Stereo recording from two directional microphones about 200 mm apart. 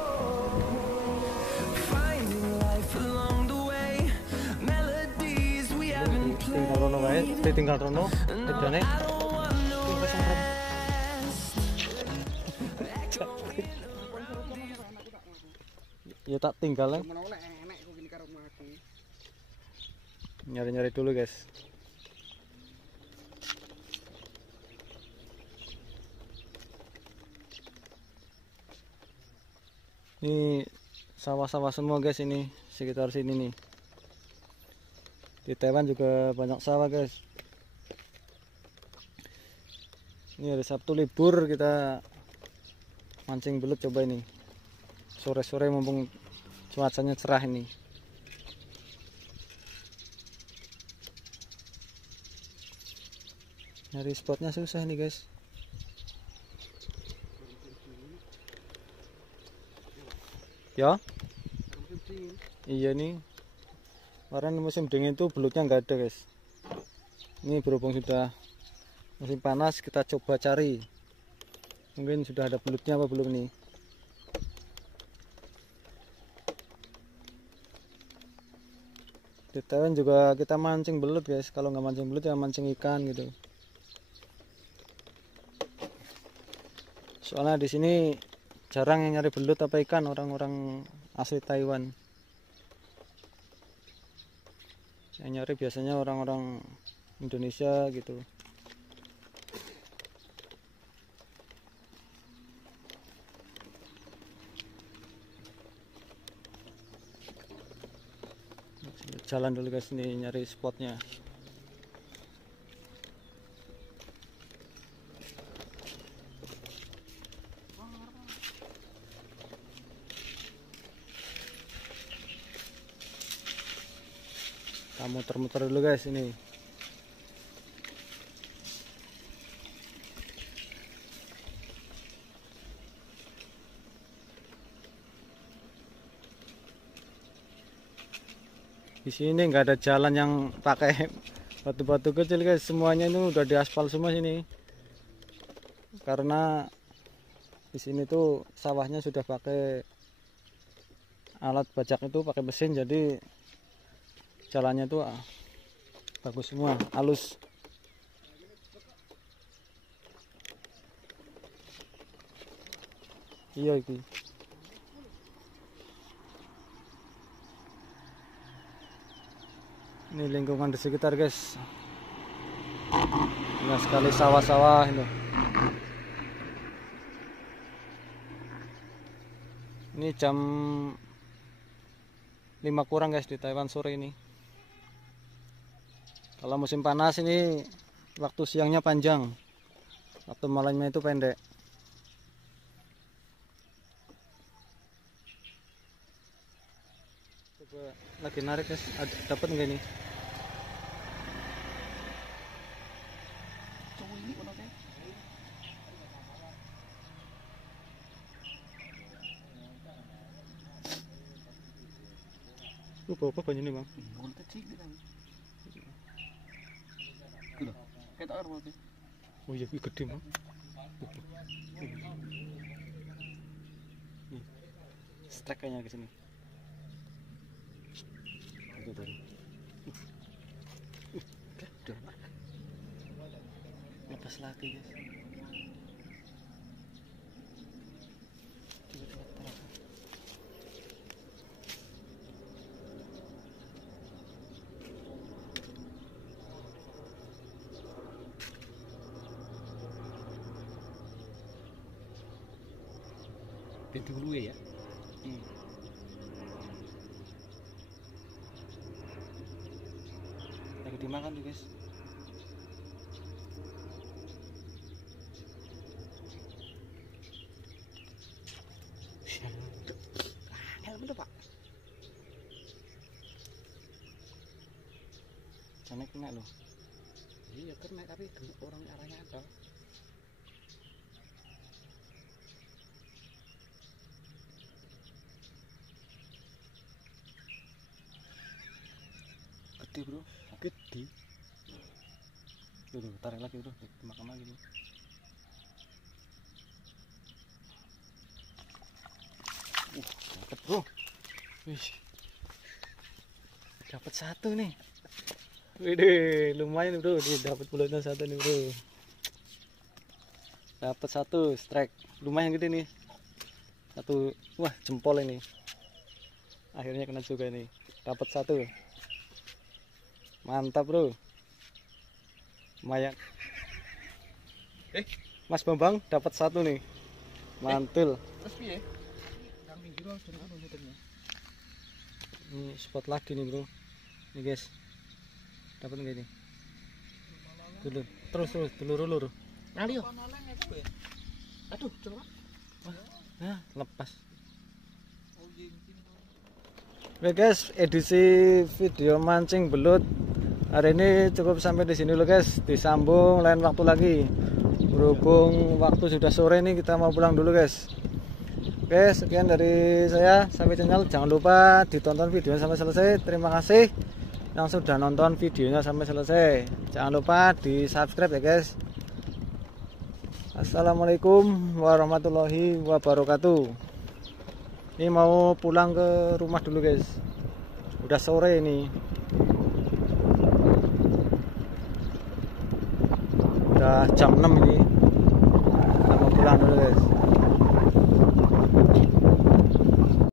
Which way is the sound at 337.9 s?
Centre (ahead or behind).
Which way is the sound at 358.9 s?
15° right (ahead or behind).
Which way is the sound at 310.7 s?
5° left (ahead or behind).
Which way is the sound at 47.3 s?
5° left (ahead or behind).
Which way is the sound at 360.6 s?
10° left (ahead or behind).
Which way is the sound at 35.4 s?
30° right (ahead or behind).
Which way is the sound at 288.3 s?
25° left (ahead or behind).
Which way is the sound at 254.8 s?
Centre (ahead or behind).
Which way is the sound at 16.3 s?
25° right (ahead or behind).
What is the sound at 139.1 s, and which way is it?
Speech, 5° right (ahead or behind).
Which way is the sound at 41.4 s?
10° right (ahead or behind).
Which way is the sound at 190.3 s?
20° right (ahead or behind).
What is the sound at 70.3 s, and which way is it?
Speech, 20° right (ahead or behind).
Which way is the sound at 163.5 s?
15° right (ahead or behind).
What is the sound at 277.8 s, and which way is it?
Speech, 35° left (ahead or behind).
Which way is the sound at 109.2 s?
Centre (ahead or behind).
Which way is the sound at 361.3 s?
5° right (ahead or behind).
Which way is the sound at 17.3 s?
55° right (ahead or behind).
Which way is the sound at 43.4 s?
15° right (ahead or behind).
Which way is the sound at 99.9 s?
40° right (ahead or behind).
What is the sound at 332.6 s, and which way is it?
Speech, 5° left (ahead or behind).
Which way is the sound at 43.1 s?
30° right (ahead or behind).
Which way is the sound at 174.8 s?
55° left (ahead or behind).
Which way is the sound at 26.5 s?
15° right (ahead or behind).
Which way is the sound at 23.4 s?
20° right (ahead or behind).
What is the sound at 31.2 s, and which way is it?
Speech, 10° left (ahead or behind).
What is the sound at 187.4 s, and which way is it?
Speech, 15° right (ahead or behind).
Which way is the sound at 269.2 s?
35° left (ahead or behind).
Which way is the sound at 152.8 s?
15° right (ahead or behind).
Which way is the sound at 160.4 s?
40° right (ahead or behind).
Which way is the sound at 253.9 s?
35° left (ahead or behind).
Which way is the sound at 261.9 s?
20° right (ahead or behind).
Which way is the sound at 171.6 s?
25° left (ahead or behind).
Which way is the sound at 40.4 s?
35° right (ahead or behind).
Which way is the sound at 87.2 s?
Centre (ahead or behind).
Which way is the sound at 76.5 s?
30° right (ahead or behind).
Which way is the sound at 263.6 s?
20° right (ahead or behind).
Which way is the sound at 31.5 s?
5° right (ahead or behind).